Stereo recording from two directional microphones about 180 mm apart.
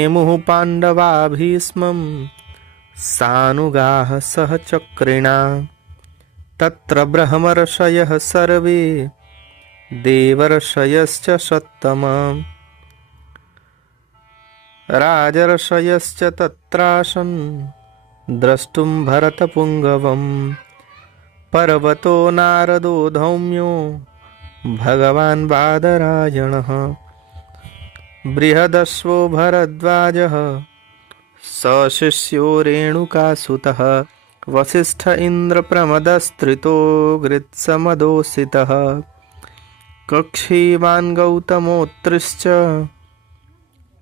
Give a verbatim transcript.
मुहुः पाण्डवा भीष्मं सानुगाः सह चक्रिणा तत्र ब्रह्मर्षयः सर्वे देवर्षयश्च सत्तमा राजर्षयश्च तत्रासन् द्रष्टुं भरतपुङ्गवम् पर्वतो नारदो धौम्यो भगवान् बादरायणः बृहदश्वो भरद्वाजः सशिष्यो रेणुकासुतः वसिष्ठ इन्द्रप्रमदस्त्रितो गृत्समदोषितः कक्षीवान् गौतमोत्तिश्च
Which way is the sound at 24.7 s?
45° right (ahead or behind).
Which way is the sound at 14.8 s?
40° right (ahead or behind).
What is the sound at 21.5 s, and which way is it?
A man's voice, 40° right (ahead or behind).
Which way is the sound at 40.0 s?
35° right (ahead or behind).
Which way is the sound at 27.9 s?
40° right (ahead or behind).